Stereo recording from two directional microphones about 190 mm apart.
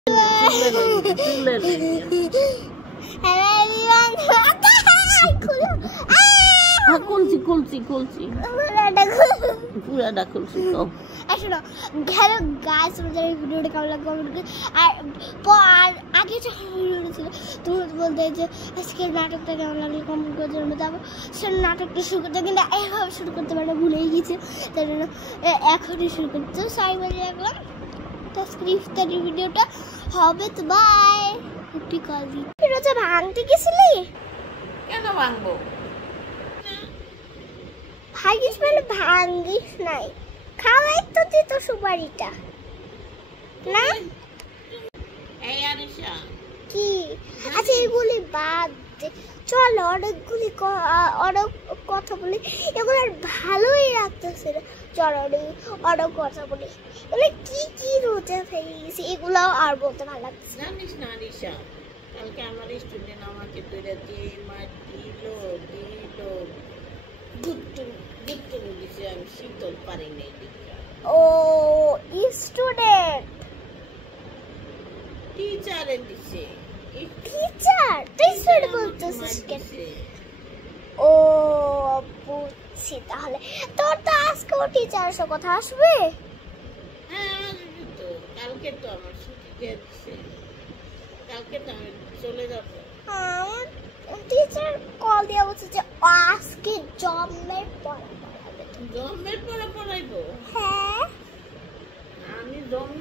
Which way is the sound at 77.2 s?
10° left (ahead or behind).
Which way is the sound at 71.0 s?
15° left (ahead or behind).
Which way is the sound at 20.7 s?
20° left (ahead or behind).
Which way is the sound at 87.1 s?
Centre (ahead or behind).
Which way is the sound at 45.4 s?
5° left (ahead or behind).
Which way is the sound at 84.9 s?
15° left (ahead or behind).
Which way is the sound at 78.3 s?
5° right (ahead or behind).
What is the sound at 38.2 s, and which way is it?
A child's voice, 5° left (ahead or behind).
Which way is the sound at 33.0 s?
10° right (ahead or behind).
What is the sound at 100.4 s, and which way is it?
A child's voice, 10° left (ahead or behind).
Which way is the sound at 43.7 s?
5° left (ahead or behind).